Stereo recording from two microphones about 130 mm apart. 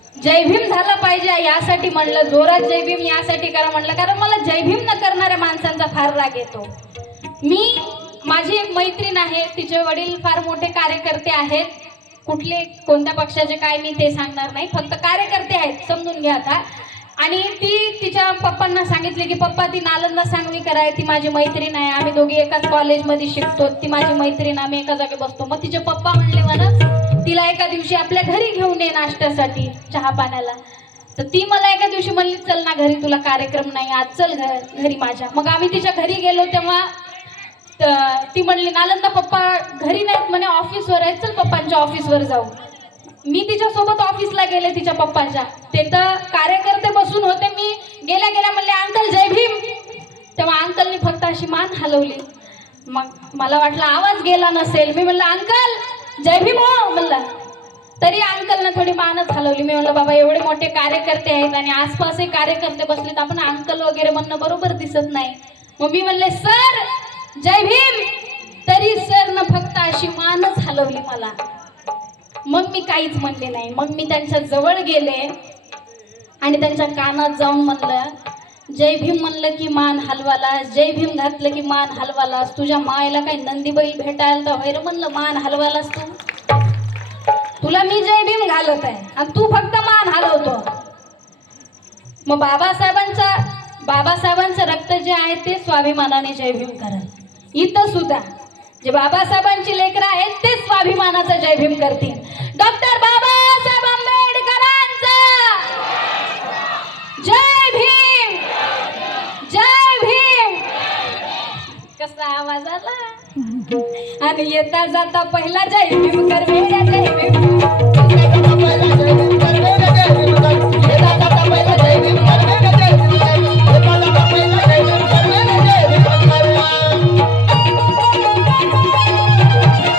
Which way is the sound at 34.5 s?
35° left (ahead or behind).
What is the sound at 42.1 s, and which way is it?
Speech, 30° left (ahead or behind).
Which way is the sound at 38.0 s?
30° left (ahead or behind).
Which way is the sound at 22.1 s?
10° left (ahead or behind).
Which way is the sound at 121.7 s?
25° left (ahead or behind).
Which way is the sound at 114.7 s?
35° left (ahead or behind).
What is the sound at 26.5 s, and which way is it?
Tabla, 10° left (ahead or behind).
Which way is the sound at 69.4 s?
35° left (ahead or behind).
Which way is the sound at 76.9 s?
35° left (ahead or behind).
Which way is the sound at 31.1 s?
5° left (ahead or behind).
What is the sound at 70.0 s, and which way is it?
Speech, 35° left (ahead or behind).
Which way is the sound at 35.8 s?
10° left (ahead or behind).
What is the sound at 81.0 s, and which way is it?
Speech, 35° left (ahead or behind).